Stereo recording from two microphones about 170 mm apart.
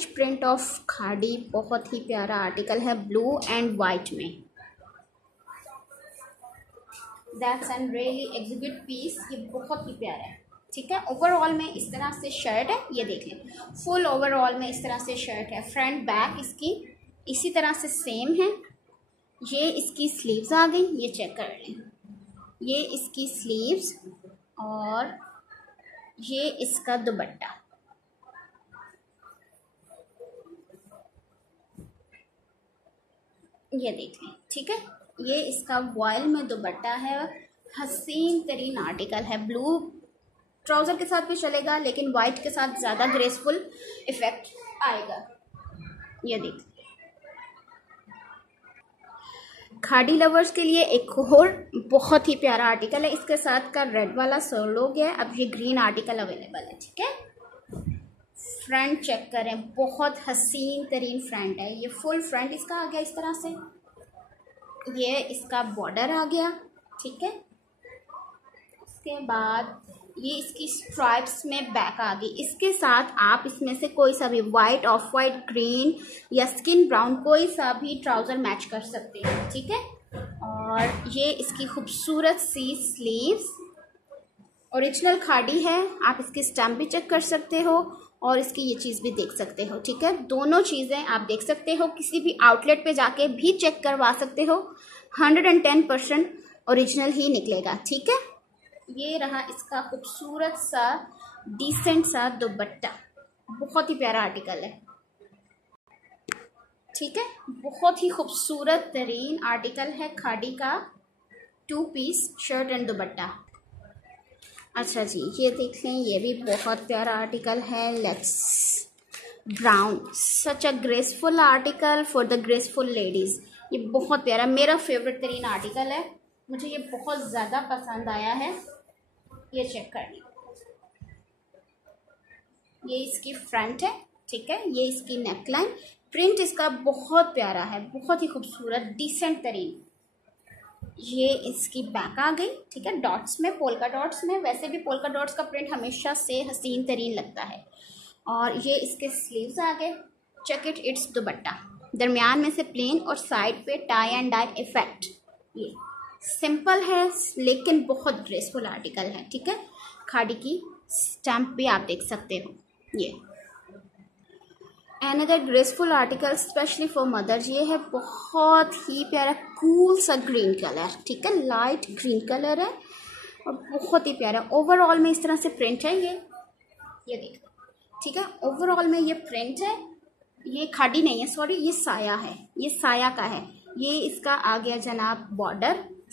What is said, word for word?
Print of खाड़ी, बहुत ही प्यारा आर्टिकल है, ब्लू एंड वाइट में। That's an really execute piece, ये बहुत ही प्यारा है, ठीक है। ओवरऑल में इस तरह से शर्ट है, ये देख लें, फुल ओवरऑल में इस तरह से शर्ट है। फ्रंट बैक इसकी इसी तरह से सेम है। ये इसकी स्लीव्स आ गई, ये चेक कर लें, ये इसकी स्लीव्स और ये इसका दुपट्टा। ये देख लें, ठीक है। ये इसका वॉयल में दुपट्टा है, हसीन तरीन आर्टिकल है। ब्लू ट्राउज़र के साथ भी चलेगा, लेकिन वाइट के साथ ज़्यादा ग्रेसफुल इफेक्ट आएगा। ये देख, खाड़ी लवर्स के लिए एक और बहुत ही प्यारा आर्टिकल है। इसके साथ का रेड वाला सोल्ड हो गया, अब ये ग्रीन आर्टिकल अवेलेबल है, ठीक है। फ्रंट चेक करें, बहुत हसीन तरीन फ्रंट है। ये फुल फ्रंट इसका आ गया इस तरह से, ये इसका बॉर्डर आ गया, ठीक है। उसके बाद ये इसकी स्ट्राइप्स में बैक आ गई। इसके साथ आप इसमें से कोई सा भी वाइट, ऑफ वाइट, ग्रीन या स्किन ब्राउन कोई सा भी ट्राउज़र मैच कर सकते हैं, ठीक है। और ये इसकी खूबसूरत सी स्लीव्स, ओरिजिनल खाड़ी है, आप इसकी स्टैम्प भी चेक कर सकते हो और इसकी ये चीज़ भी देख सकते हो, ठीक है। दोनों चीज़ें आप देख सकते हो, किसी भी आउटलेट पे जाके भी चेक करवा सकते हो। Hundred and ten percent original ही निकलेगा, ठीक है। ये रहा इसका खूबसूरत सा डिसेंट सा दुपट्टा, बहुत ही प्यारा आर्टिकल है, ठीक है। बहुत ही खूबसूरत तरीन आर्टिकल है खाड़ी का, टू पीस शर्ट एंड दुपट्टा। अच्छा जी, ये देख लें, ये भी बहुत प्यारा आर्टिकल है। Let's brown, such a graceful article for the graceful ladies. ये बहुत प्यारा, मेरा फेवरेट तरीन आर्टिकल है, मुझे ये बहुत ज़्यादा पसंद आया है। ये चेक कर लीजिए, ये इसकी फ्रंट है, ठीक है। ये इसकी नेकलाइन, प्रिंट इसका बहुत प्यारा है, बहुत ही खूबसूरत डिसेंट तरीन। ये इसकी बैक आ गई, ठीक है, डॉट्स में, पोल्का डॉट्स में। वैसे भी पोल्का डॉट्स का प्रिंट हमेशा से हसीन तरीन लगता है। और ये इसके स्लीव्स आ गए, चेक इट, इट्स दुपट्टा, दरमियान में से प्लेन और साइड पे टाई एंड डाई इफेक्ट। ये सिंपल है लेकिन बहुत ग्रेसफुल आर्टिकल है, ठीक है। खाड़ी की स्टैम्प भी आप देख सकते हो। ये another graceful article specially for mothers, ये है बहुत ही प्यारा कूल सा ग्रीन कलर, ठीक है, लाइट ग्रीन कलर है और बहुत ही प्यारा। ओवरऑल में इस तरह से प्रिंट है, ये ये देखो, ठीक है। ओवरऑल में ये प्रिंट है, ये खाड़ी नहीं है, सॉरी, ये साया है, ये साया का है। ये इसका आ गया जनाब बॉर्डर,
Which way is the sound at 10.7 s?
5° left (ahead or behind).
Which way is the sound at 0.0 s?
20° left (ahead or behind).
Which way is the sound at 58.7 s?
5° left (ahead or behind).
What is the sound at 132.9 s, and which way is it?
A woman's voice, 10° right (ahead or behind).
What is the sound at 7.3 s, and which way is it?
A woman's voice, centre (ahead or behind).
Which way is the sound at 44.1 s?
Centre (ahead or behind).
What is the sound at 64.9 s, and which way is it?
A woman's voice, centre (ahead or behind).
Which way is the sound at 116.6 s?
15° left (ahead or behind).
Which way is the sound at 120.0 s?
Centre (ahead or behind).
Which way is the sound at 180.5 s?
5° right (ahead or behind).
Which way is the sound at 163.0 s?
5° left (ahead or behind).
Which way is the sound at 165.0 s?
25° left (ahead or behind).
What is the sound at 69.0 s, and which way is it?
A woman's voice, 10° right (ahead or behind).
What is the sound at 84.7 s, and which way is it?
A woman's voice, 15° left (ahead or behind).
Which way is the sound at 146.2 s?
Centre (ahead or behind).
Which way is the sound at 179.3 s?
5° left (ahead or behind).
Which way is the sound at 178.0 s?
20° left (ahead or behind).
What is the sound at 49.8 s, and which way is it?
A woman's voice, 10° left (ahead or behind).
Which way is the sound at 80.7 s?
5° left (ahead or behind).